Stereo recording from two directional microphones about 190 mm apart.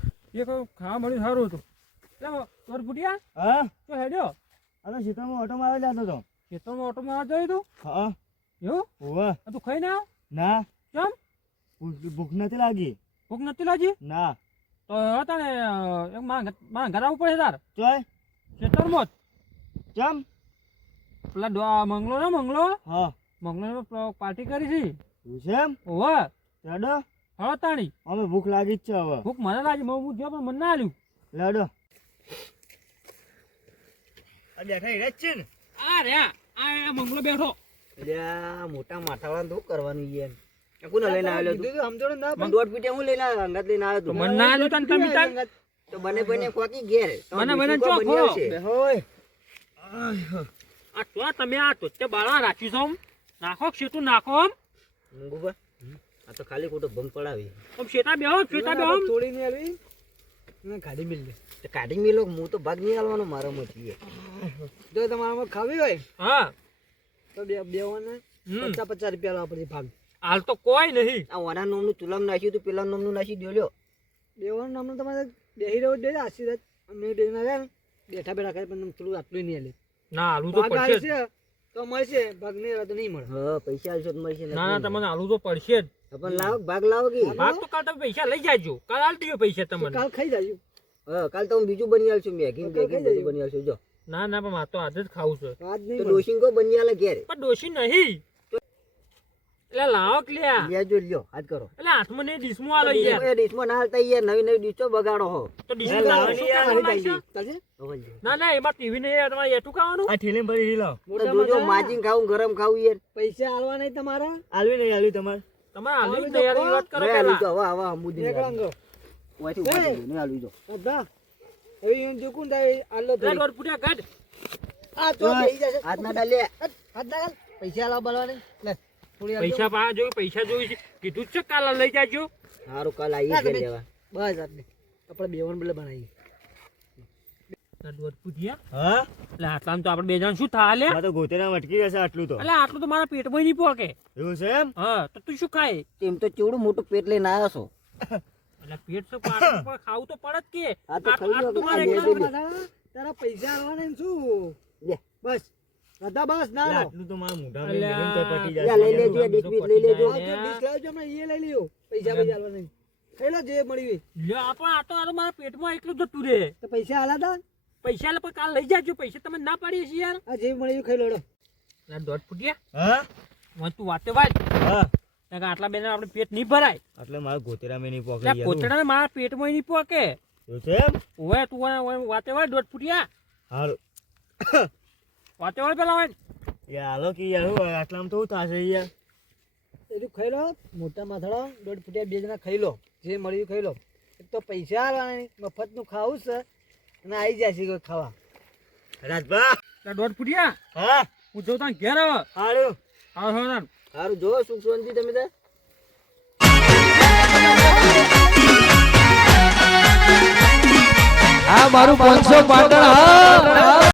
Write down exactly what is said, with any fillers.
એક ખાવા મળ્યું સારું હતું. એટલે তোর ફૂટિયા હા તો હેડ્યો અરે શીતળમાં ઓટો મારવા જતો તો. શીતળમાં ઓટો મારવા જઈ તું? હા એવું? ઓવા તું ખાઈ ના ના કેમ? ભૂખ નથી લાગી. ભૂખ નથી લાગી? ના તો હતા ને એક માં ઘર આવવું પડે તાર. ચોય શીતળમાં કેમ? પેલા મંગલો ને મંગલો હા મંગલો પાર્ટી કરી છે. એમ? ઓવા લેડો હા તાણી અમે ભૂખ લાગી જ છે. હવે ભૂખ મને લાગી હું જો પણ મને ના આલ્યું. લેડો આ બેઠા રે છે ને આ રે આ મંગલો બેઠો. અલ્યા મોટા માથાવાળા તો કરવાનું યાર. આ કોને લઈને આવેલો તું? સમજણ ના પણ દોઢ પીટે હું લઈને આવ્યો અંગત લઈને આવ્યો તું. મને ના આલ્યું તને તમે તાર તો બને બને કોકી ઘેર મને બને ચોખો હોય. આ તો તમે આ તો તે બાળા રાખી છો નાખો શેતું નાખો આમ મુંગુબા. આ તો ખાલી ખોટો ભંગ પડાવી આમ શેતા બેહો શેતા બેહો થોડી ની આવી ને ગાડી મિલ લે તે ગાડી મિલો હું તો ભાગ ની આલવાનો મારો મચી. જો તમારામાં ખાવી હોય હા તો બે બેવાને પચાસ પચાસ રૂપિયા લાવ પડે ભાગ. હાલ તો કોઈ નહીં. આ ઓના નામનું તુલામ નાખ્યું તું પેલા નામનું નાખી દો લ્યો. બેવાના નામનું તમારે બેહી રહ્યો દે આશીર્વાદ અમે દેના રે બેઠા બેઠા ખાઈ પણ થોડું આટલું નહીં આલે. ના આલુ તો પડશે તો મળશે ભાગ નહીં તો નહીં મળે. હા પૈસા આલશો તો મળશે. ના ના તમને આલુ તો પડશે જ. પણ લાવ ભાગ લાવો કે ભાગ તો કાલ તમે પૈસા લઈ જાજો. કાલ આલ દીયો પૈસા તમને. કાલ ખાઈ જાજો. હા કાલ તો હું બીજું બની આલશું મેગી મેગી બધું બની આલશું. જો ના ના પણ આ તો આજ જ ખાવું છે. તો ડોશિંગ કો બની આલે ઘેર. પણ ડોશી નહીં એટલે લાવો કે લ્યા લેજો લ્યો હાથ કરો. એટલે હાથમાં ને ડીશમાં આલો યાર. એ ડીશમાં ના હાલતા યાર નવી નવી ડીશો બગાડો હો તો ડીશમાં લાવવાની યાર ચાલશે. ના ના એમાં ટીવી નહીં તમારે એટું ખાવાનું. આ ઠેલે ભરી લાવ જોજો માજીન ખાવું ગરમ ખાવું યાર. પૈસા આલવા નહીં તમારા? આલવી નહીં આલવી તમારે તમારે આલવી નહીં યાર. વાત કરો પેલા તો હવે હવે અમુદી એકલાંગો ઓયથી ઉભા નહીં આલવી જો અદા એવી એમ જો કોણ થાય આલો તો રેડ પુટિયા કાઢ. આ તો થઈ જશે હાથ ના ડાલે હાથ ના પૈસા લાવ બોલવા લે પૈસા પા જો પૈસા જોઈ છે કીધું છે કાલ લઈ જાજો. સારું કાલ આવી કે લેવા બસ આપણે આપણે બેવન બલે બનાવી દોડ પુટિયા. હા એટલે આટલામ તો આપણે બે જણ શું થા લે? આ તો ગોતેના મટકી જશે આટલું તો. એટલે આટલું તો મારા પેટમાં નહીં પોકે. એવું છે એમ? હા તો તું શું ખાય? તેમ તો ચેવડું મોટું પેટ લઈને આવ્યો છો. એટલે પેટ તો પાડું પણ ખાવું તો પડે જ કે. આ તો ખાઈ લો તારા પૈસા આલવાના ને શું લે બસ દાદા બસ ના આટલું તો મારા મોઢામાં લેન તો પટી જાય. લઈ લેજો ડીશ બીસ લઈ લેજો. ડીશ લાવજો અમે એ લઈ લ્યો પૈસા પૈસા આલવા નહીં. ખાઈ લો જે મળી લે આપણ આ તો આ મારા પેટમાં એકલું જતું રે. તો પૈસા આલા તા પૈસા લે પણ કાલ લઈ જાજો. પૈસા તમે ના પાડીએ છીએ યાર. આ જે મળી ખાઈ લોડો ના દોઢ ફૂટિયા. હા મત તું વાતે વાત. હા કે આટલા બેને આપણે પેટ નહીં ભરાય. એટલે મારા ગોતેરામાં નહીં પોકે યાર. ગોતેરા મારા પેટમાં નહીં પોકે. એવું છે એમ? ઓય તું વાતે વાત દોઢ ફૂટિયા. હારું વાતે વાળ પેલા વાળ યાર હાલો કે યાર હું આટલામાં તો થાશે યાર. એટલું ખાઈ લો મોટા માથાડા દોઢ ફૂટિયા બે જણા ખાઈ લો જે મળ્યું ખાઈ લો. એક તો પૈસા આલવાના મફતનું ખાવું છે અને આવી જશે કોઈ ખાવા. રાજભા દોઢ ફૂટિયા. હા હું જો તાં ઘેર આવ. હારું હારું હારું જો સુખ શાંતિ તમે તે આ મારું પાંચસો પાટણ. હા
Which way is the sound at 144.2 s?
40° left (ahead or behind).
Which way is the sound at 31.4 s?
35° left (ahead or behind).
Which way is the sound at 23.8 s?
10° left (ahead or behind).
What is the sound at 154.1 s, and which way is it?
Speech, 55° left (ahead or behind).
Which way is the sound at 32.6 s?
50° left (ahead or behind).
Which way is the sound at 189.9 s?
35° left (ahead or behind).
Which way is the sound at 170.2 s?
40° left (ahead or behind).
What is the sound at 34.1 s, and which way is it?
A man's voice, 45° left (ahead or behind).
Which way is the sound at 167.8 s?
20° left (ahead or behind).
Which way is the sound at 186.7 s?
30° left (ahead or behind).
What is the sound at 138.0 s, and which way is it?
Speech, 25° left (ahead or behind).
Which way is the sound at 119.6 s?
30° left (ahead or behind).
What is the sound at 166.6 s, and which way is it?
Speech, 40° left (ahead or behind).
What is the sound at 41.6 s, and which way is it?
Speech, 25° left (ahead or behind).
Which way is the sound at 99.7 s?
25° left (ahead or behind).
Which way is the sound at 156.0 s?
40° left (ahead or behind).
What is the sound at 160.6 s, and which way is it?
A man's voice, 35° left (ahead or behind).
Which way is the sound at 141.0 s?
40° left (ahead or behind).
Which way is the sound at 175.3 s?
20° left (ahead or behind).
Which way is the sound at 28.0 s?
30° left (ahead or behind).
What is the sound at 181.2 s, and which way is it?
Speech, 20° left (ahead or behind).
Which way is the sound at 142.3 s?
15° left (ahead or behind).